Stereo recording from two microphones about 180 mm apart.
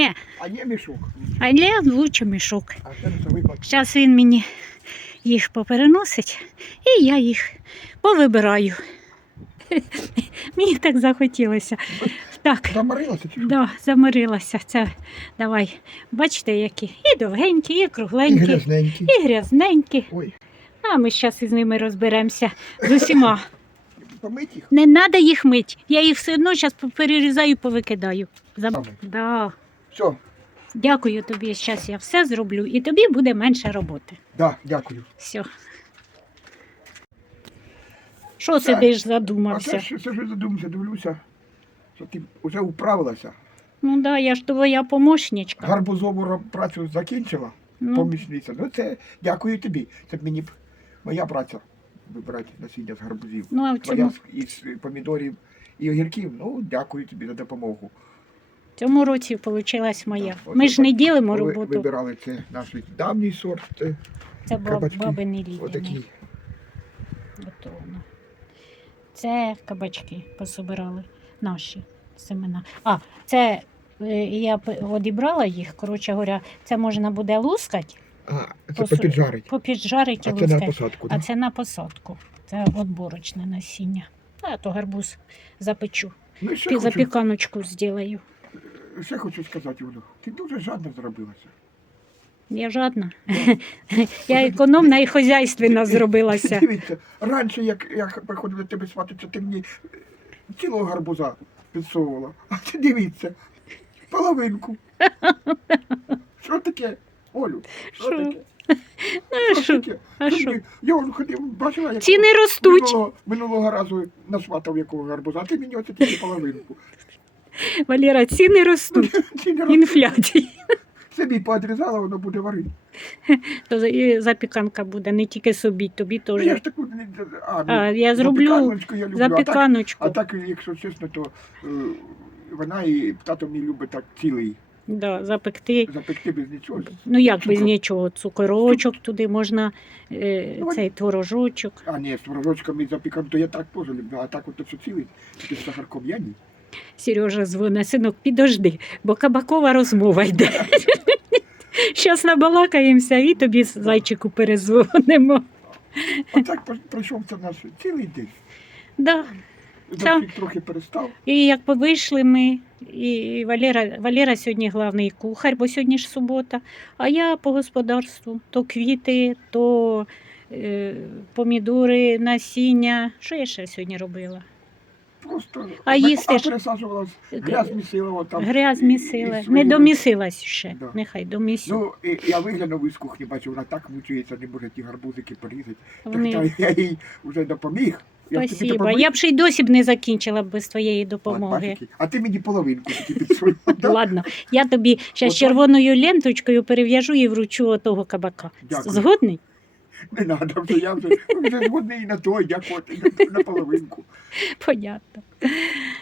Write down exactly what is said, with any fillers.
Ні. А є мішок? А є лучше мішок. Зараз він мені їх попереносить і я їх повибираю. Мені так захотілося. Так. Заморилася? Так, да, заморилася. Це, давай, бачите, які і довгенькі, і кругленькі, і грязненькі. І грязненькі. Ой. А ми зараз із ними розберемося з усіма. Помить їх? Не треба їх мити. Я їх все одно зараз перерізаю і повикидаю. Зам... Да. Все. Дякую тобі, зараз я все зроблю і тобі буде менше роботи. Так, да, дякую. Все. Що так, сидиш, задумався? А це, це ж задумався, дивлюся, що ти вже управилася. Ну так, да, я ж твоя помощничка. Гарбузову працю закінчила, ну. Помічниця. Ну це дякую тобі, це мені моя праця вибирати насіння з гарбузів. Ну, а в цьому... із помідорів і огірків, ну дякую тобі за допомогу. В цьому році вийшла моя. Так, ми ж не ділимо роботу. Вибирали це наш давній сорт. Це, це бабині лідяні. Отакі. Це кабачки пособирали наші семена. А, це я одібрала їх, коротше говоря, це можна буде лускати. А, це посу... попіджарить. Попіджарить і а лускати. Це на посадку, а да? Це на посадку. Це отборочне насіння. А то гарбуз запечу. Ну, хочу... Запіканочку зроблю. Ще хочу сказати, Олю, ти дуже жадно зробилася. Я жадна. Я економна і хазяйственна зробилася. Дивіться, раніше, як я приходила до тебе свататися, ти мені цілого гарбуза підсовувала. А ти дивіться, половинку. Що таке, Олю? Що таке? А що? А що? Я ходив, бачила, як ціни ростуть. Минулого, минулого разу насватав якого гарбуза, а ти мені оце тільки половинку. Валера, ціни ростуть. Інфляція. Собі подрізала, воно буде варити. То і запіканка буде, не тільки собі, тобі теж. Я ж таку, а, ну, а, я зроблю запіканочку, я люблю. Запіканочку. А так, а так, якщо чесно, то е, вона і тато мені любить так цілий. Да, запекти. Запекти без нічого. Ну як Цукор. без нічого? Цукорочок Цукор. туди можна, е, ну, цей творожочок. А ні, з творожочком і запіканку, то я так теж люблю, а так от все цілий, з сахарком я ні. Сережа дзвонить, синок, підожди, бо кабакова розмова йде. Зараз набалакаємося і тобі зайчику перезвонимо. А так пройшов це наш цілий день. Да. Дощик трохи перестав. І як вийшли ми, і Валера, Валера сьогодні головний кухар, бо сьогодні ж субота, а я по господарству, то квіти, то е, помідори, насіння. Що я ще сьогодні робила? Просто а їсти ж пересаджувалась, грязь місила там. Грязь місила. Не домісилась ще. Да. Нехай домісю. Ну, і, я виглянув із кухні, бачу, вона так мучується, не може ті гарбузики порізати. Вони... Так я їй вже допоміг. Спасибо. Я, я б ще й досі б не закінчила без твоєї допомоги. А ти мені половинку підсунула. Ладно, я тобі зараз червоною ленточкою перев'яжу і вручу отого кабака. Дякую. Згодний? Не треба, вже я вже, вже згодний і на той, дякую, на половинку. Понятно.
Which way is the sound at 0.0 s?
Centre (ahead or behind).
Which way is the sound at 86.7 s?
Centre (ahead or behind).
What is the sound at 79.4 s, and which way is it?
A woman's voice, centre (ahead or behind).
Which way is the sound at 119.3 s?
15° left (ahead or behind).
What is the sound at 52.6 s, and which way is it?
Speech, 15° left (ahead or behind).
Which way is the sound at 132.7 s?
10° left (ahead or behind).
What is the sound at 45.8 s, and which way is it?
Speech, 15° left (ahead or behind).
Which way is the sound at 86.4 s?
25° left (ahead or behind).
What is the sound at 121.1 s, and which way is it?
Speech, 15° left (ahead or behind).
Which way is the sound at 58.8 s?
Centre (ahead or behind).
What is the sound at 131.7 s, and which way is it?
A woman's voice, 5° right (ahead or behind).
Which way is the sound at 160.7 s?
15° left (ahead or behind).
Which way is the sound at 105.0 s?
Centre (ahead or behind).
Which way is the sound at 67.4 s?
Centre (ahead or behind).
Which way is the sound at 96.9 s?
15° left (ahead or behind).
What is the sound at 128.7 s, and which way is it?
Speech, 15° left (ahead or behind).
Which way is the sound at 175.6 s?
Centre (ahead or behind).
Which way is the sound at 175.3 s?
15° left (ahead or behind).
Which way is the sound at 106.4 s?
15° left (ahead or behind).